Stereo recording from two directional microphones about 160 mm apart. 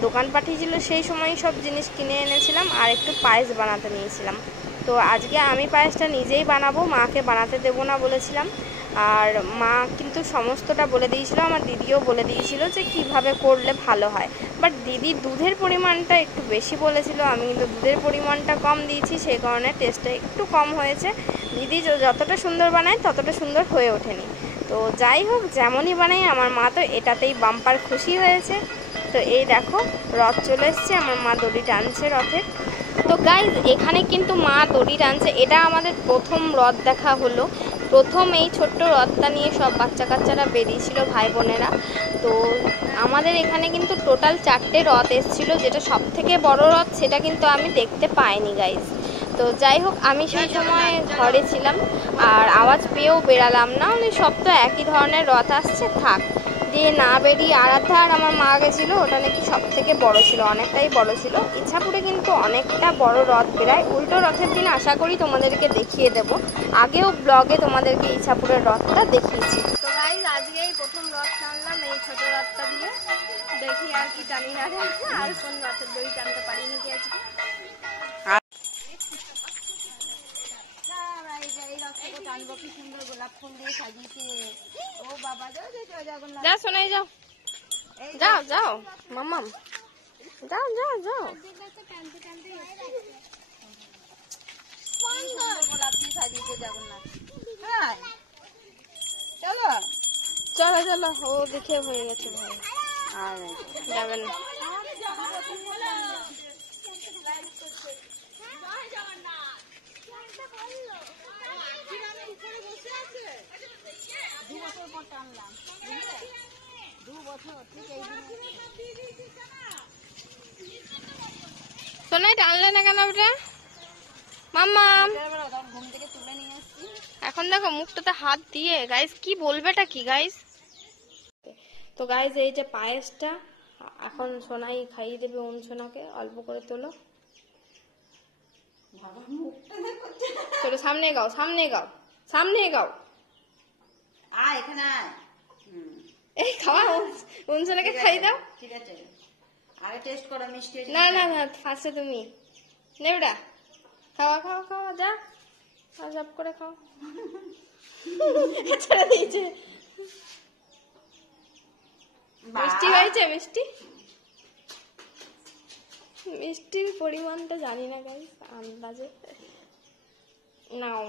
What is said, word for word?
দোকান পাঠিয়েছিল সেই সময় সব জিনিস কিনে এনেছিলাম আর একটু পায়েস বানাতে নিয়েছিলাম। তো আজকে আমি পায়েসটা নিজেই বানাবো, মাকে বানাতে দেবো না বলেছিলাম। আর মা কিন্তু সমস্তটা বলে দিয়েছিল, আমার দিদিও বলে দিয়েছিল যে কিভাবে করলে ভালো হয়। বাট দিদি দুধের পরিমাণটা একটু বেশি বলেছিল, আমি কিন্তু দুধের পরিমাণটা কম দিয়েছি, সেই কারণে টেস্টটা একটু কম হয়েছে। দিদি যতটা সুন্দর বানায় ততটা সুন্দর হয়ে ওঠেনি। তো যাই হোক, যেমনই বানাই আমার মা তো এটাতেই বাম্পার খুশি হয়েছে। তো এই দেখো রথ চলে এসছে, আমার মা দড়ি টানছে রথের। তো গাইজ এখানে কিন্তু মা দড়ি টানছে, এটা আমাদের প্রথম রথ দেখা হলো। প্রথম এই ছোট্ট রথটা নিয়ে সব বাচ্চা কাচ্চারা বেরিয়েছিল, ভাই বোনেরা। তো আমাদের এখানে কিন্তু টোটাল চারটে রথ এসেছিলো, যেটা সব থেকে বড় রথ সেটা কিন্তু আমি দেখতে পাইনি গাইজ। তো যাই হোক, আমি সেই সময় ঘরে ছিলাম আর আওয়াজ পেয়েও বেরালাম না, মানে সব তো একই ধরনের রথ আসছে থাক দিয়ে না বেরিয়ে আরাধ্যা আর আমার মা গেছিলো, ওটা নাকি সব থেকে বড় ছিল, অনেকটাই বড় ছিল। ইচ্ছাপুরে কিন্তু অনেকটা বড় রথ বেরায়, উল্টো রথের দিন আশা করি তোমাদেরকে দেখিয়ে দেব। আগেও ব্লগে তোমাদেরকে ইচ্ছাপুরের রথটা দেখিয়েছি। তো গাইজ আজকে এই প্রথম রথ টানলাম এই ছোট রথটা দিয়ে, দেখি আর কি টানি না আর কোন রথের দড়ি টানতে পারিনি কি আজকে। টানবো কি সুন্দর গোলাপ ফুল দিয়ে সাজিয়েছে, ও বাবা যাও যাও শোনাই যাও যাও যাও মাম্মাম যাও যাও যাও গোলাপ দিয়ে সাজিয়েছে জগন্নাথ। চলো চলো চলো, ও দেখে হয়ে গেছে ভাই আর যাবেন না। সোনাই টানলে না কেন ওটা মাম্মা? ঘুম থেকে তুলে নিয়ে আসছি, এখন দেখো মুখটাতে হাত দিয়ে। গাইস কি বলবেটা কি গাইস? তো গাইস এই যে পায়েসটা এখন সোনাই খাইয়ে দেবে ওন সোনাকে, অল্প করে তোলো। চলো সামনে গাও সামনে গাও সামনে গাও, আয় এখানে আয়। এই খাওয়া ওন সোনাকে খাই দাও। ঠিক আছে, আগে টেস্ট করো মিষ্টি। না না না ফার্স্টে তুমি নেবড়া খাওয়া খাওয়া খাওয়া যা সব করে খাও। ছেড়ে দিয়েছে। মিষ্টি হয়েছে? মিষ্টি মিষ্টির পরিমাণটা জানি না গাইস, আন্দাজে নাও।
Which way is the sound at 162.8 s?
40° left (ahead or behind).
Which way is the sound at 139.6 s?
35° left (ahead or behind).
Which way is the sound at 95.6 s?
Centre (ahead or behind).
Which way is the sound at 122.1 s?
25° left (ahead or behind).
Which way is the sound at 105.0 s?
30° right (ahead or behind).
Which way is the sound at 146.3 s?
40° left (ahead or behind).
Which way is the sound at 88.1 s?
15° left (ahead or behind).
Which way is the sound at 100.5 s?
40° left (ahead or behind).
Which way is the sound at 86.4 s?
15° left (ahead or behind).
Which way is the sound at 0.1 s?
15° left (ahead or behind).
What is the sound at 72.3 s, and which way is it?
Bell, 5° left (ahead or behind).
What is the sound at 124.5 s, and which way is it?
Speech, 25° left (ahead or behind).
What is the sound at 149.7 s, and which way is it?
A woman's voice, 35° left (ahead or behind).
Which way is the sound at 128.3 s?
5° right (ahead or behind).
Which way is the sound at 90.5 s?
15° left (ahead or behind).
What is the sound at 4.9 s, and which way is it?
Speech, 15° left (ahead or behind).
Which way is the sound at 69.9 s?
20° left (ahead or behind).